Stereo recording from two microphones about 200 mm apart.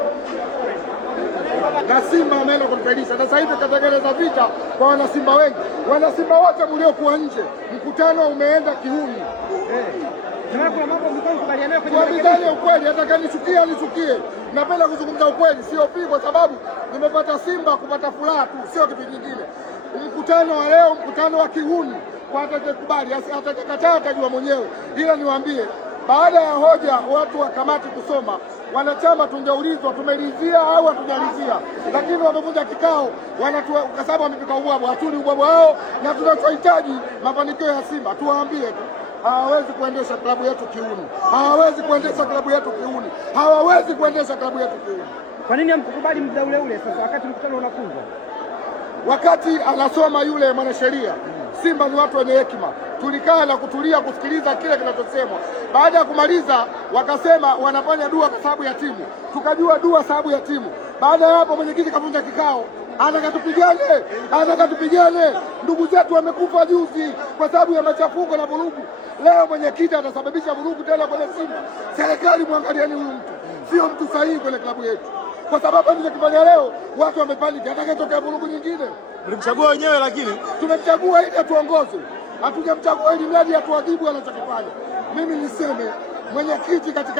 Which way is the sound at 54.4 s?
45° left (ahead or behind).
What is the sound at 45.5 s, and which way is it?
A man's voice, 75° left (ahead or behind).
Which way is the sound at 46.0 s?
55° left (ahead or behind).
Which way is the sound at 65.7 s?
25° left (ahead or behind).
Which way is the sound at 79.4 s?
30° left (ahead or behind).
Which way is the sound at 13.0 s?
25° left (ahead or behind).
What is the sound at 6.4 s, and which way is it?
A man's voice, 30° left (ahead or behind).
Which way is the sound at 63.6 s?
25° left (ahead or behind).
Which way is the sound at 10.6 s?
55° left (ahead or behind).